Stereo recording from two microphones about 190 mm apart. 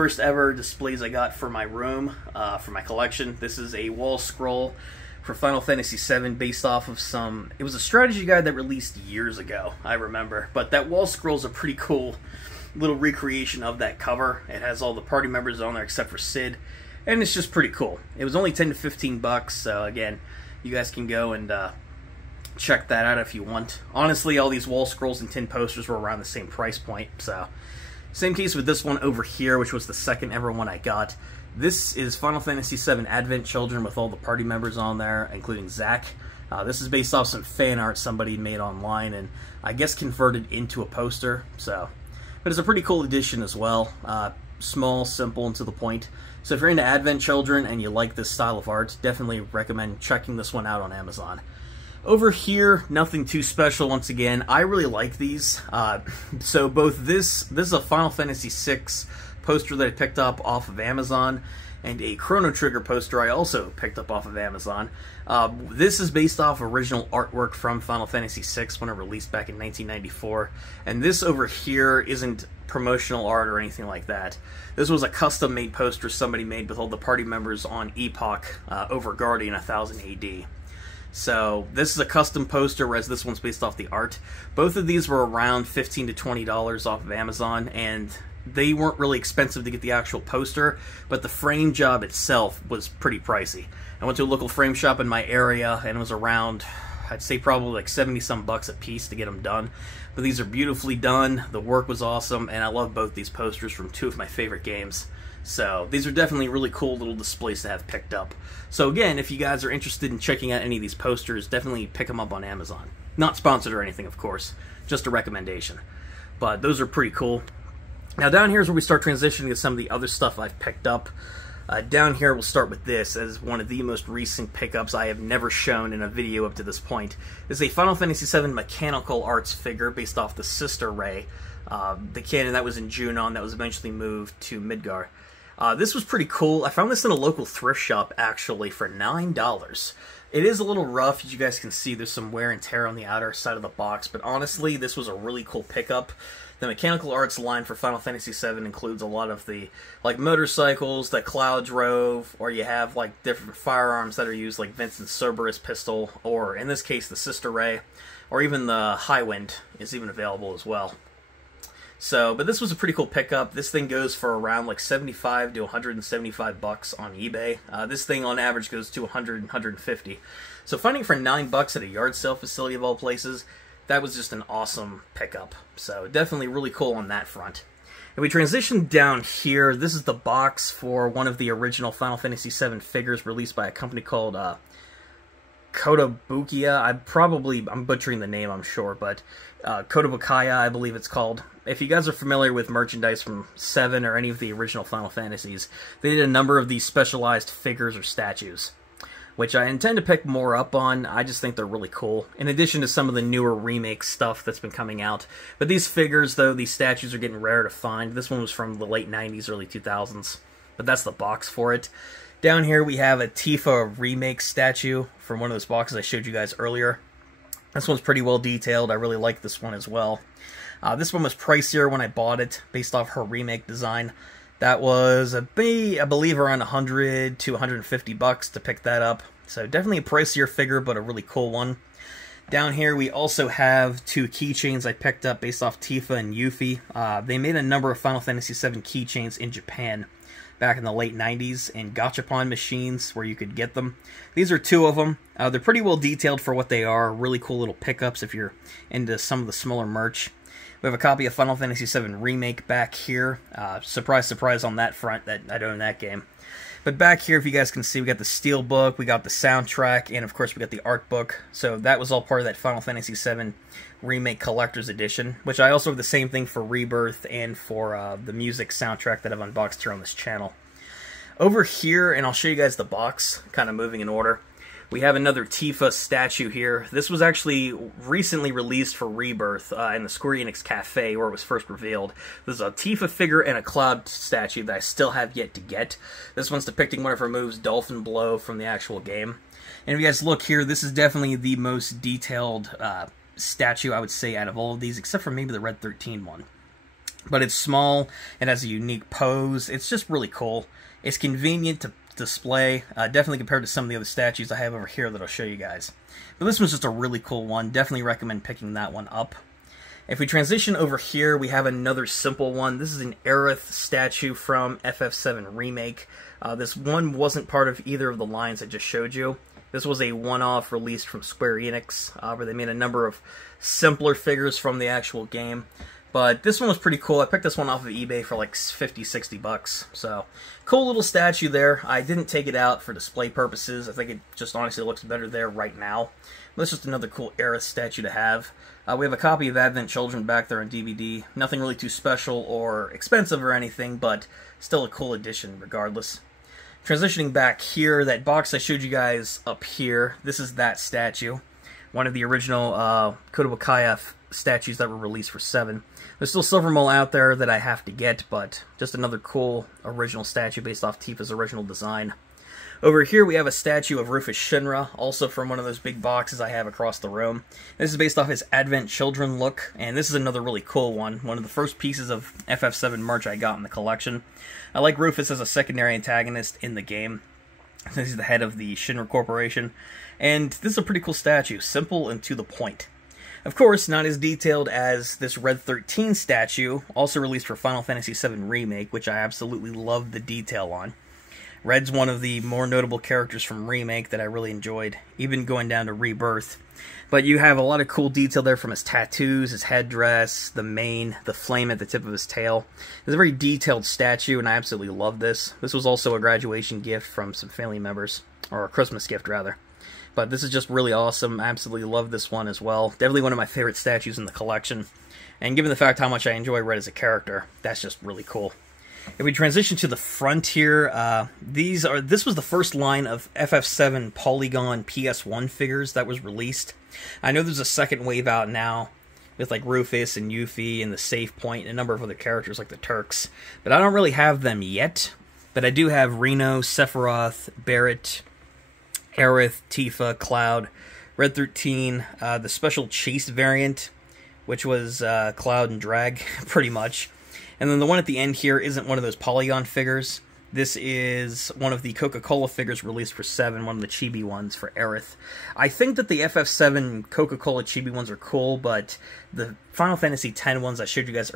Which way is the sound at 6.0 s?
Centre (ahead or behind).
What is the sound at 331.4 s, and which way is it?
Speech, 5° left (ahead or behind).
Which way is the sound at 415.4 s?
5° left (ahead or behind).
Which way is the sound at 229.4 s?
5° left (ahead or behind).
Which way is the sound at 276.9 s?
10° right (ahead or behind).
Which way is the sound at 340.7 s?
60° left (ahead or behind).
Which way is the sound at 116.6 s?
10° right (ahead or behind).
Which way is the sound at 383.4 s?
5° right (ahead or behind).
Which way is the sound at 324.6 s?
15° left (ahead or behind).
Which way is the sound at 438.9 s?
Centre (ahead or behind).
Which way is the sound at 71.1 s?
Centre (ahead or behind).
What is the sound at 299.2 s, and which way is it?
Speech, 15° left (ahead or behind).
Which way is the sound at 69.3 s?
10° left (ahead or behind).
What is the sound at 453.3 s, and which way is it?
Speech, 10° right (ahead or behind).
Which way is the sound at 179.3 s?
15° right (ahead or behind).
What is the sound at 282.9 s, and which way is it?
Speech, 5° left (ahead or behind).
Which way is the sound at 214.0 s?
15° left (ahead or behind).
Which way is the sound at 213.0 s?
5° left (ahead or behind).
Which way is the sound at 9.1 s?
Centre (ahead or behind).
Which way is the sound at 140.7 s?
5° left (ahead or behind).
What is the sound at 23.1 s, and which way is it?
Speech, 5° left (ahead or behind).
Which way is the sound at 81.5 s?
15° left (ahead or behind).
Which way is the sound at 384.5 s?
15° left (ahead or behind).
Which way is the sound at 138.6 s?
15° left (ahead or behind).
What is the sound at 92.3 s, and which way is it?
Speech, 10° left (ahead or behind).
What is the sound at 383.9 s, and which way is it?
Speech, 5° left (ahead or behind).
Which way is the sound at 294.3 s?
15° left (ahead or behind).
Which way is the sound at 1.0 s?
5° left (ahead or behind).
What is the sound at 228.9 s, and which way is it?
Speech, 15° left (ahead or behind).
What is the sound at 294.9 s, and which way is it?
Speech, centre (ahead or behind).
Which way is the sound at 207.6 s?
5° left (ahead or behind).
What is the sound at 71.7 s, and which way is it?
Speech, 10° left (ahead or behind).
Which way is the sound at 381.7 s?
10° left (ahead or behind).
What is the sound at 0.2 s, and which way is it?
Speech, 5° right (ahead or behind).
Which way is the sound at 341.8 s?
15° left (ahead or behind).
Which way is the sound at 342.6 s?
5° left (ahead or behind).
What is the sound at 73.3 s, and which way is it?
Speech, 5° left (ahead or behind).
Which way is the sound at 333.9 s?
15° left (ahead or behind).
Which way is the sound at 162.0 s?
Centre (ahead or behind).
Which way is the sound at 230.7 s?
Centre (ahead or behind).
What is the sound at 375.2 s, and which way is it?
Speech, 5° right (ahead or behind).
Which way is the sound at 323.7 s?
Centre (ahead or behind).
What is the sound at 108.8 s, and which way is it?
Speech, 15° left (ahead or behind).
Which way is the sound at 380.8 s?
5° right (ahead or behind).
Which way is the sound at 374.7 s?
5° left (ahead or behind).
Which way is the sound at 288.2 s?
10° left (ahead or behind).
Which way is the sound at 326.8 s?
Centre (ahead or behind).